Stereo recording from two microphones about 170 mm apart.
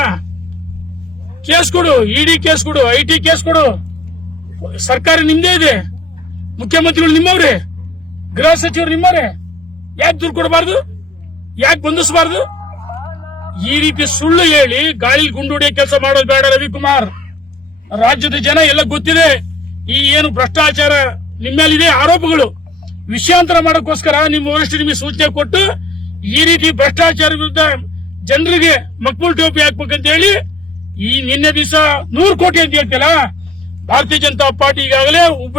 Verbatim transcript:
Case ಕೊಡು, ಇಡಿ case ಕೊಡು, I T case ಕೊಡು. ಸರ್ಕಾರ ನಿಮ್ದೇ ಇದೆ, ಮುಖ್ಯಮಂತ್ರಿಗಳು ನಿಮ್ಮವ್ರೆ, ಗೃಹ ಸಚಿವರು ನಿಮ್ಮವ್ರೆ. ಯಾಕೆ ದೂರು ಕೊಡಬಾರ್ದು? ಯಾಕೆ ಬಂಧಿಸಬಾರ್ದು? ಈ ರೀತಿ ಸುಳ್ಳು ಹೇಳಿ ಗಾಳಿ ಗುಂಡೊಡೆಯ ಕೆಲಸ ಮಾಡೋದು ಬೇಡ ರವಿಕುಮಾರ್. ರಾಜ್ಯದ ಜನ ಎಲ್ಲ ಗೊತ್ತಿದೆ ಈ ಏನು ಭ್ರಷ್ಟಾಚಾರ ನಿಮ್ಮ ಮೇಲಿದೆ ಆರೋಪಗಳು. ವಿಷಯಾಂತರ ಮಾಡೋಕ್ಕೋಸ್ಕರ ನಿಮ್ಮ ವರಿಷ್ಠ ನಿಮಗೆ ಸೂಚನೆ ಕೊಟ್ಟು ಈ ರೀತಿ ಭ್ರಷ್ಟಾಚಾರ ವಿರುದ್ಧ ಜನರಿಗೆ ಮಕ್ಬೂಲ್ ಟೋಪಿ ಹಾಕ್ಬೇಕಂತ ಹೇಳಿ ಈ ನಿನ್ನೆ ದಿವಸ ನೂರು ಕೋಟಿ ಅಂತ ಹೇಳ್ತಿಲ್ಲ. ಭಾರತೀಯ ಜನತಾ ಪಾರ್ಟಿ ಈಗಾಗಲೇ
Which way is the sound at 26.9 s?
5° left (ahead or behind).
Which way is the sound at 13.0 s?
30° left (ahead or behind).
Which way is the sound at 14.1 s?
25° left (ahead or behind).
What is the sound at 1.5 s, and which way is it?
Speech, centre (ahead or behind).